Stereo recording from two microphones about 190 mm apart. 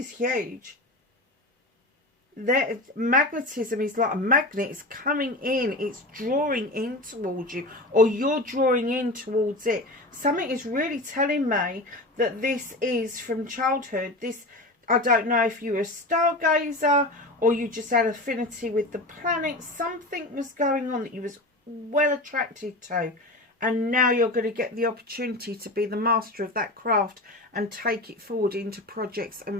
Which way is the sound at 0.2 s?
45° right (ahead or behind).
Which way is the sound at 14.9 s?
45° right (ahead or behind).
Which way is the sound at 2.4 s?
45° right (ahead or behind).